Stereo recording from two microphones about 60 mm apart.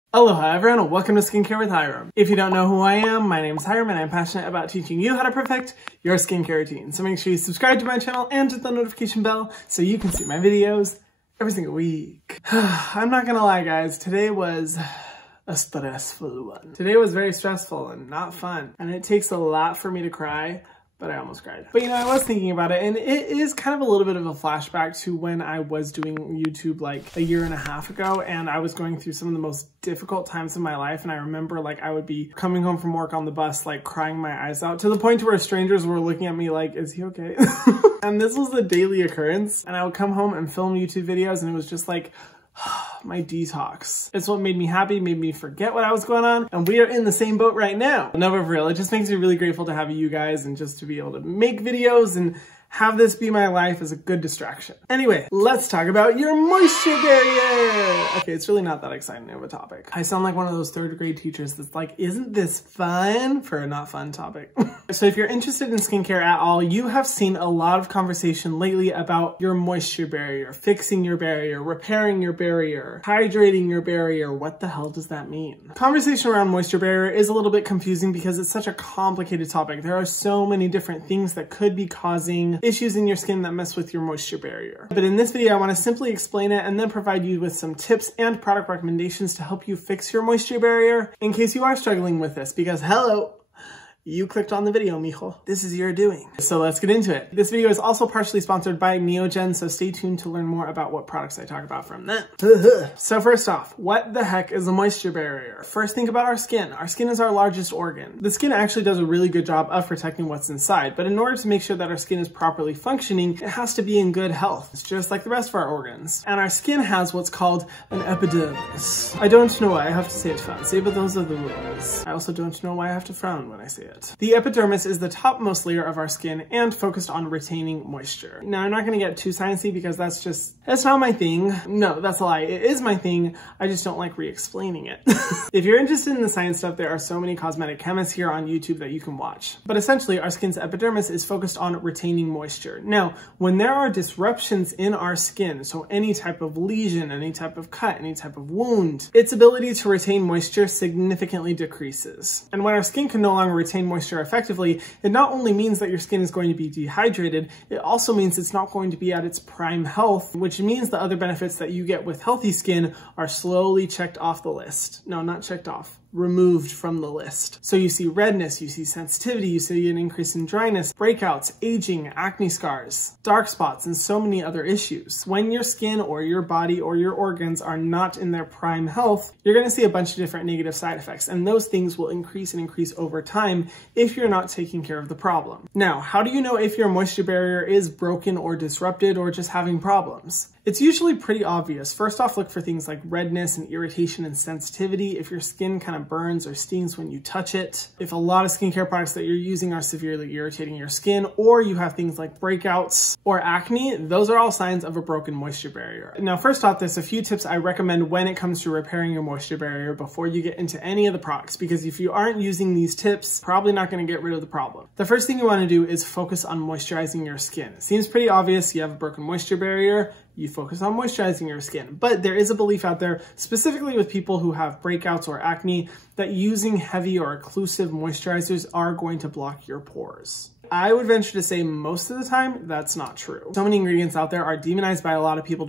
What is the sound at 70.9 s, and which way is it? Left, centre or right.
Speech, left.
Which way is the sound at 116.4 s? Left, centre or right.
Left.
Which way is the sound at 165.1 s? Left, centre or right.
Left.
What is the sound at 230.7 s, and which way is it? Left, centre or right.
Speech, left.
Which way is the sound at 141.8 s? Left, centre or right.
Left.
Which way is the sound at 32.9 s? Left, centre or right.
Centre.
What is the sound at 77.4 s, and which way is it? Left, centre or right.
Speech, left.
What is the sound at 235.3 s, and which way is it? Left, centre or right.
Speech, left.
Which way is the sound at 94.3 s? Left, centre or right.
Centre.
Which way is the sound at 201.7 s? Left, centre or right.
Centre.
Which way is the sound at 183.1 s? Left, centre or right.
Left.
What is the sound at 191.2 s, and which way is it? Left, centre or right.
Speech, left.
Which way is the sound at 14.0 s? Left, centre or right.
Centre.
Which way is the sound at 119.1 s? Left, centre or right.
Left.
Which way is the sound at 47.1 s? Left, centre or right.
Left.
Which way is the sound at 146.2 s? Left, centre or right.
Left.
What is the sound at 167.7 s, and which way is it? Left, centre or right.
Speech, left.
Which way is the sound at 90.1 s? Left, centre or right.
Left.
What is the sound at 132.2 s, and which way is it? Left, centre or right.
Speech, left.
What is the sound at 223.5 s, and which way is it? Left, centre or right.
Speech, left.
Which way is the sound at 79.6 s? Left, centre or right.
Left.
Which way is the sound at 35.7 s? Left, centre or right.
Left.